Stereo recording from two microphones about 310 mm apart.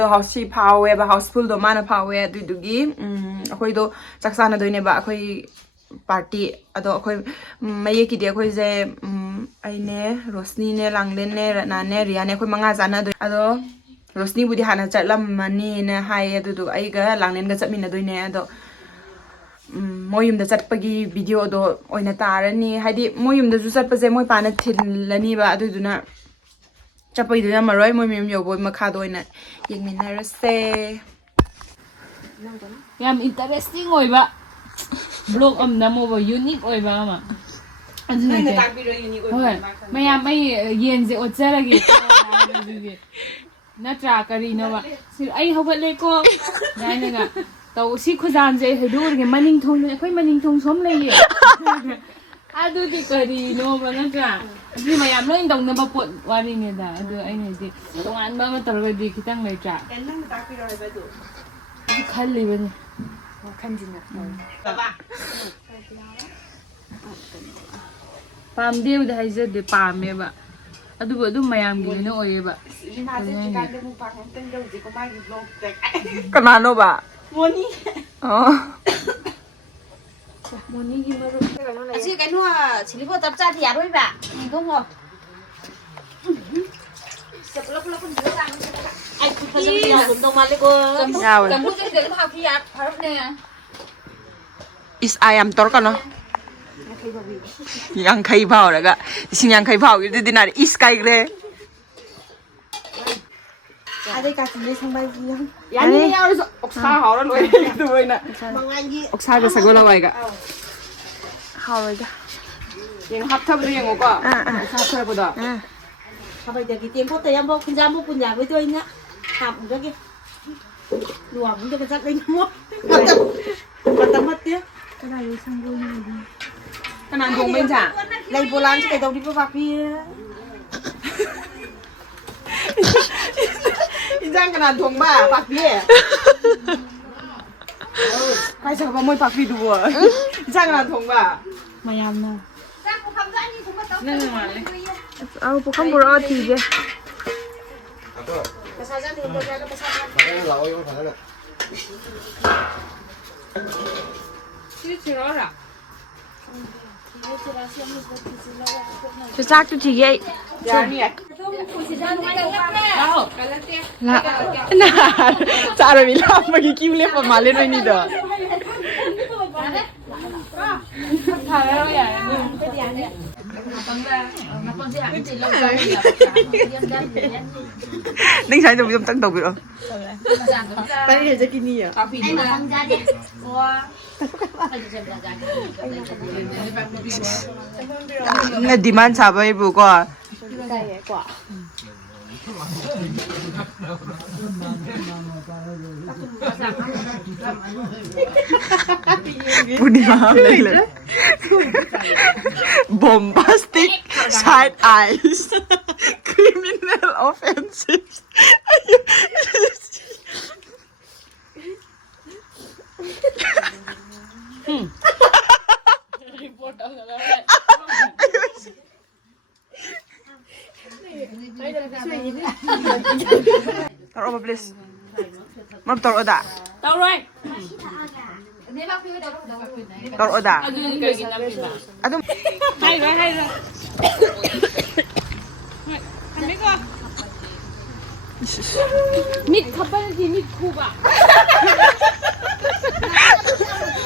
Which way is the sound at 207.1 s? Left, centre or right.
Centre.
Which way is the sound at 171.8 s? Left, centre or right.
Centre.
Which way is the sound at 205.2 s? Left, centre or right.
Right.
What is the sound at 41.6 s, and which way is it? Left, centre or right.
Speech, centre.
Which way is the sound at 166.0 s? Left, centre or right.
Centre.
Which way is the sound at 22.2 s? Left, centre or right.
Centre.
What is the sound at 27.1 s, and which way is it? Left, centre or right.
A woman's voice, centre.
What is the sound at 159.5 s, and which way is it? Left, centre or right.
A woman's voice, centre.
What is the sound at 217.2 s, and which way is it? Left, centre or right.
Laughter, left.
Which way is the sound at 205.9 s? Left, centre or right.
Centre.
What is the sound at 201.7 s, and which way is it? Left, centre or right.
Speech, centre.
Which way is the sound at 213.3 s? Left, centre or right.
Centre.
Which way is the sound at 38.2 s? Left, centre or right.
Right.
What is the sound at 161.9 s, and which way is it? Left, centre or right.
A woman's voice, centre.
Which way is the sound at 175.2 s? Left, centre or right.
Right.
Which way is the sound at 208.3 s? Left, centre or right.
Left.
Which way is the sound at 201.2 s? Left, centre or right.
Centre.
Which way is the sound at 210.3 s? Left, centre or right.
Centre.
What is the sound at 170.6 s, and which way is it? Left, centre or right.
Snake, centre.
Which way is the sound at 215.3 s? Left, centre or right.
Left.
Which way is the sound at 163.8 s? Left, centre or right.
Centre.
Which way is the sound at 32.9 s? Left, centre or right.
Centre.